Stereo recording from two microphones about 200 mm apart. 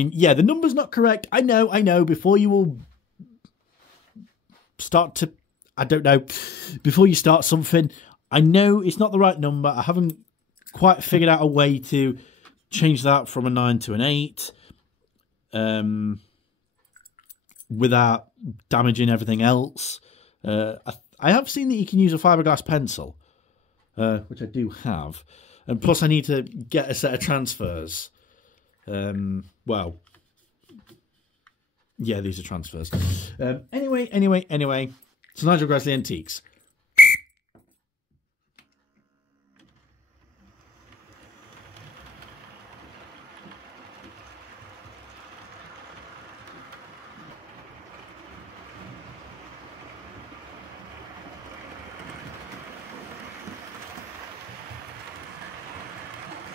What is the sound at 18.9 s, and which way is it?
Speech, 35° left (ahead or behind).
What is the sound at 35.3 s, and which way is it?
Whistle, 40° left (ahead or behind).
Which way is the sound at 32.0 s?
35° left (ahead or behind).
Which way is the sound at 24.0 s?
45° left (ahead or behind).